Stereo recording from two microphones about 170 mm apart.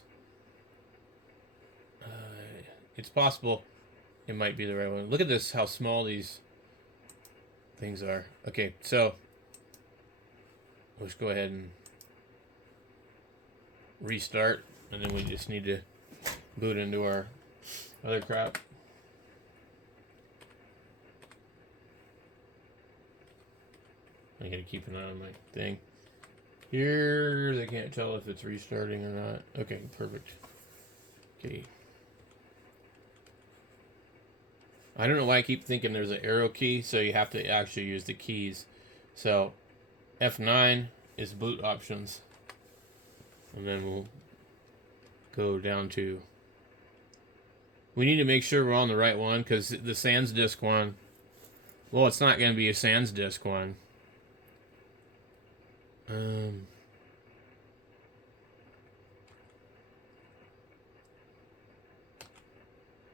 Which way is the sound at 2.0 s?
65° right (ahead or behind).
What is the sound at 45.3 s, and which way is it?
Speech, 55° right (ahead or behind).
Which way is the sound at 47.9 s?
55° right (ahead or behind).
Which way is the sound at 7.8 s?
65° right (ahead or behind).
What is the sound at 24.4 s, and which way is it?
Speech, 55° right (ahead or behind).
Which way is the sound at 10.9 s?
65° right (ahead or behind).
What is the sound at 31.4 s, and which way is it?
Speech, 55° right (ahead or behind).